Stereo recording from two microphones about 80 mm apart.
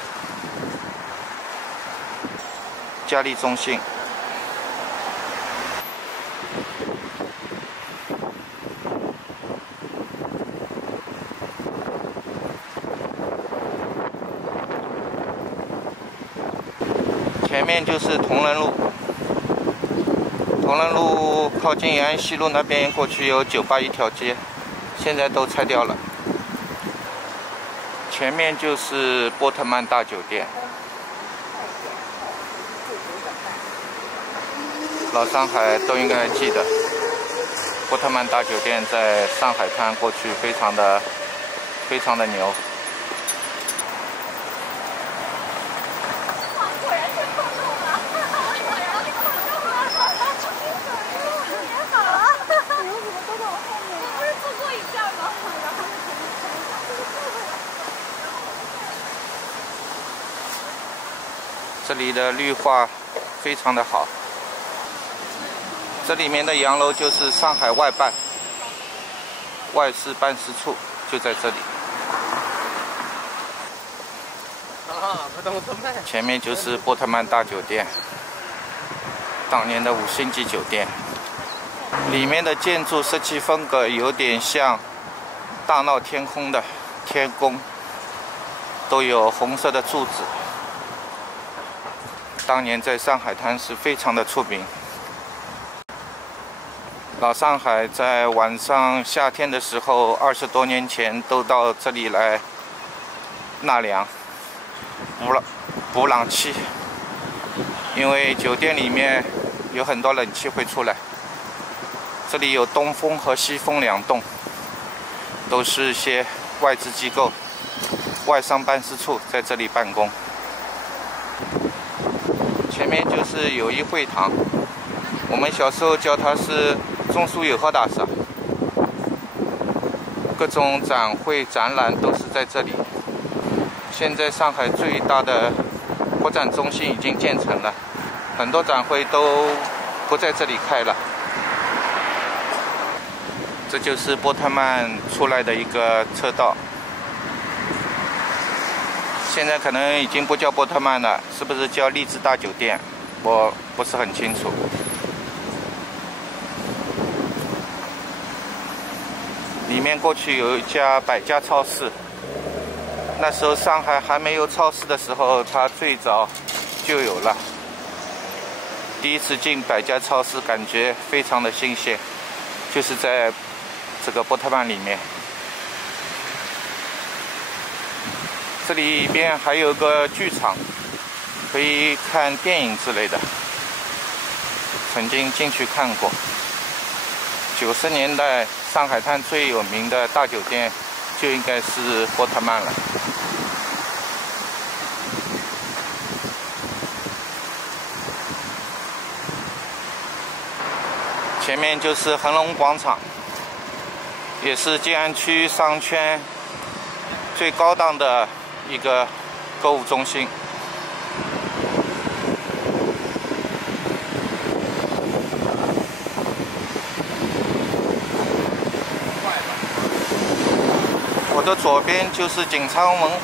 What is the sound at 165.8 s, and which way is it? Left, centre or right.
Speech, right.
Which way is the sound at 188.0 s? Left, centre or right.
Centre.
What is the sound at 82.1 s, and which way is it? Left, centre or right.
Speech, centre.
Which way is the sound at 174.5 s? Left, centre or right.
Centre.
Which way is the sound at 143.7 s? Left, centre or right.
Centre.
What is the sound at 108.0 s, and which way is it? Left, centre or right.
Speech, centre.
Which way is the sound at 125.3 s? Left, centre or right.
Centre.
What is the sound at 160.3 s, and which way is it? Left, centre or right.
Speech, centre.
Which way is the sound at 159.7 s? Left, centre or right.
Right.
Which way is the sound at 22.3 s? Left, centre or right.
Centre.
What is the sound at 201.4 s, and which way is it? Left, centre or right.
Speech, centre.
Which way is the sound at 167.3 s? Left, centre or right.
Centre.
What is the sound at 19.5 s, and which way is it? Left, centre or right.
Wind, right.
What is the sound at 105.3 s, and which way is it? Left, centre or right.
Speech, centre.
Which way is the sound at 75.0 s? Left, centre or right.
Centre.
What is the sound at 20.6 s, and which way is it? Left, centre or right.
Speech, centre.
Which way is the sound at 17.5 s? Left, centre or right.
Centre.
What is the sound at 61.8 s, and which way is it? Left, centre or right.
Speech, centre.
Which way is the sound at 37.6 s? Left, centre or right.
Left.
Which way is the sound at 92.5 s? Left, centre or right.
Centre.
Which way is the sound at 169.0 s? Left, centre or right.
Centre.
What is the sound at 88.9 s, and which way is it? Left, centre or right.
Speech, centre.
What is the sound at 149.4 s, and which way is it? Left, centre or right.
Speech, centre.